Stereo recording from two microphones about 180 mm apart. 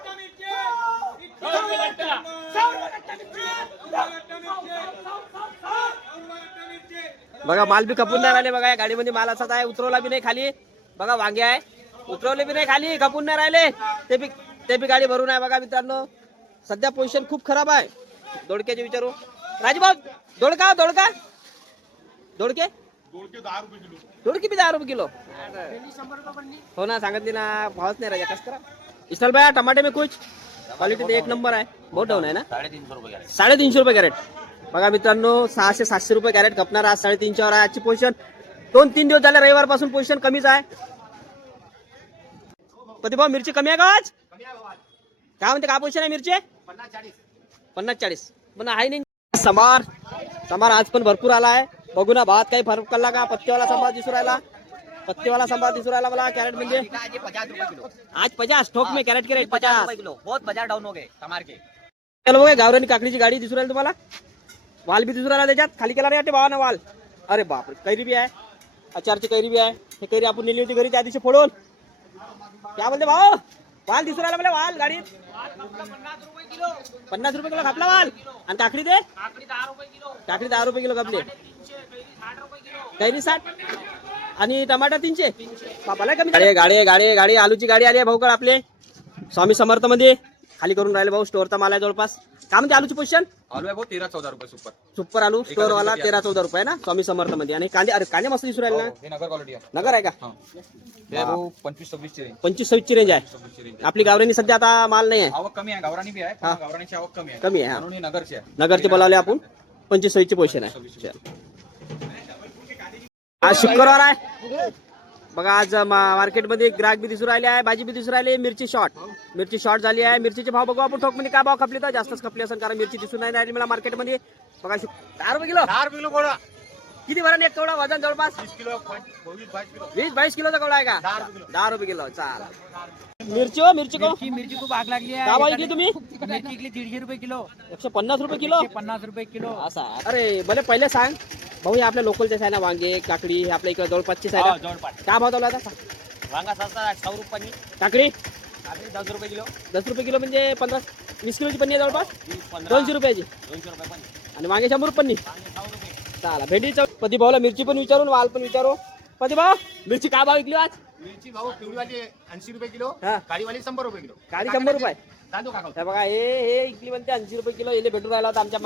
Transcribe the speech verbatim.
बघा माल बी खपून नाही राहिले बघा. या गाडीमध्ये माल असाच आहे. उतरवला बी नाही खाली. बघा वांगे आहे उतरवले बी नाही खाली. खपून नाही राहिले ते बी ते बी गाडी भरून आहे बघा मित्रांनो. सध्या पोझिशन खूप खराब आहे. दोडक्याचे विचारू राजभाऊ. दोडका दोडका दोडके दहा रुपये किलो. दोडकी बी दहा रुपये किलो. हो ना सांगितली ना. भावच नाही राजा कस करा. इस्टल भाई टमाटे में कुछ क्वालिटी तो एक नंबर आहे. बहुत डाऊन आहे ना. साडेतीनशे रुपये साडेतीनशे रुपये कॅरेट. बघा मित्रांनो सहाशे सातशे रुपये कॅरेट खपणार. आज साडेतीनशे वर आहे. आजची पोझिशन दोन तीन दिवस झाले रविवार पासून पोझिशन कमीच आहे. प्रतिभाव मिरची कमी आहे का आज. काय म्हणते काय पोझिशन आहे मिरची. पन्नास चाळीस पन्नास चाळीस पण आहे नाही. समार समार आज पण भरपूर आला आहे. बघू ना भात काही फरक पडला का. पत्तेवाला संभार दिसू राहिला. पत्तेवाला संभार दिसू राहिला मला. कैरेट म्हणजे पचास रुपये किलो. आज पचास ठोक में कैरेट के रेट पचास किलो. बहुत बाजार डाउन हो गए समार के. चलो गावरानी काकडीची गाडी दिसू राहिली तुम्हाला. वाल बी दिसू राहिला त्याच्यात. खाली केला नाही भावानं वाल. अरे बापरे कैरी बी आहे. अचारची कैरी बी आहे. हे कैरी आपण नेली होती घरी त्या दिवशी फोडून. क्या बोलते भाऊ. वाल दिसू राहिला मला वाल गाडीत. पन्नास रुपये किलो खापला वाल. आणि काकडी दे काकडी दहा रुपये किलो कापली. कैरी साठ आणि टमाटा तीनशे. बापाला कमी. गाडी गाडी गाडी गाडी आलूची गाडी आली आहे भाऊ कडे आपले. स्वामी समर्थ मध्ये खाली करून राहिले भाऊ. स्टोअरचा माल आहे जवळपास. काय म्हणते आलूची पोझिशन. आलू आहे भाऊ तेरा चौदा रुपये सुपर सुपर आलू स्टोअर वाला तेरा चौदा रुपये ना स्वामी समर्थ मध्ये. आणि कांदे अरे कांदे मस्त दिसू राहिले ना. नगर क्वालिटी आहे. नगर आहे का. पंचवीस सव्वीस ची रेंज. पंचवीस सव्वीस ची रेंज आहे. आपली गावरानी सध्या आता माल नाही आहे. आवक कमी आहे. गावरानी बी आहे. गावरानीची आवक कमी आहे. कमी आहे म्हणून नगरची आहे. नगरचे बोलावले आपण. पंचवीस सव्वीस ची पोझिशन आहे. आज शुक्रवार आहे बघा. आज मार्केटमध्ये ग्राहक बी दिसू राहिले आहे. भाजी बी दिसू राहिली. मिरची शॉर्ट मिरची शॉर्ट झाली आहे. मिरचीचे भाव बघू आपण. ठोक मध्ये काय भाव खपले तर जास्तच खपले असेल कारण मिरची दिसून नाही राहिली मला मार्केटमध्ये. बघा दहा रुपये किलो. दहा रुपये किलो कोळा किती भरण एक कवडा वजन जवळपास वीस किलो वीस बाईस किलोचा कवडा आहे का. दहा रुपये किलो. चाल मिरची हो मिरची को मिरची खूप आग लागली आहे. काय विकली तुम्ही. मिरची विकली दीडशे रुपये किलो. एकशे पन्नास रुपये किलो. पन्नास रुपये किलो असा. अरे भले पहिले सांग भाऊ. हे आपल्या लोकलचे आहे ना वांगे काकडी. हे आपल्या इकडे जवळपासची आहे. काय भाव लावला आता. वांगा सस्ता सौ रुपये. काकडी काकडी दस रुपये किलो. दस रुपये किलो म्हणजे पंधरा वीस किलोची पन्नी आहे जवळपास. दोनशे रुपयाची. दोनशे रुपये पन्नी. आणि वांगे शंभर पन्नी. चाला भेंडी पती भाऊला मिरची पण विचारून वाल पण विचारू. पती भाऊ मिरची काय भाव विकली आज. मिरची भाऊ पिवळीवाली ऐंशी रुपये किलो. काळीवाली शंभर रुपये किलो. काळी शंभर रुपये. बघा हे हे इकली म्हणते ऐंशी रुपये किलो. येले भेटून राहिला होता आमच्या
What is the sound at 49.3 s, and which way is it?
A man's voice, 30° left (ahead or behind).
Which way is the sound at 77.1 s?
25° left (ahead or behind).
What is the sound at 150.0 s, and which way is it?
Speech, 35° left (ahead or behind).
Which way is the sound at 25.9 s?
20° left (ahead or behind).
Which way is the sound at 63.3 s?
20° left (ahead or behind).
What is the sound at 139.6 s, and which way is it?
Speech, 30° left (ahead or behind).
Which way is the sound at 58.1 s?
30° left (ahead or behind).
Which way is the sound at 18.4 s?
5° right (ahead or behind).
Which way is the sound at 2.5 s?
5° left (ahead or behind).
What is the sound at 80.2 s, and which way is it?
Speech, 25° left (ahead or behind).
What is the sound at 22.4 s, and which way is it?
A man's voice, 20° right (ahead or behind).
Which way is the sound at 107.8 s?
30° left (ahead or behind).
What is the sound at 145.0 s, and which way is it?
Speech, 25° left (ahead or behind).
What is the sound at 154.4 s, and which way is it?
Speech, 25° left (ahead or behind).